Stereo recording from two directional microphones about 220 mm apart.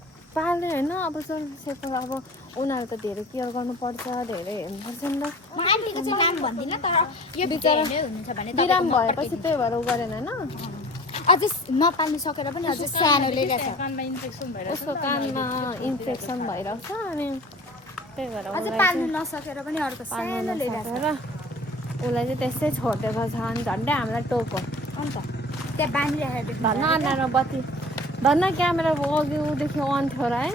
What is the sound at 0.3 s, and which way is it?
Speech, 5° left (ahead or behind).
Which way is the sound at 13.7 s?
40° left (ahead or behind).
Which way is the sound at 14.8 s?
10° left (ahead or behind).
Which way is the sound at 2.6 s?
15° left (ahead or behind).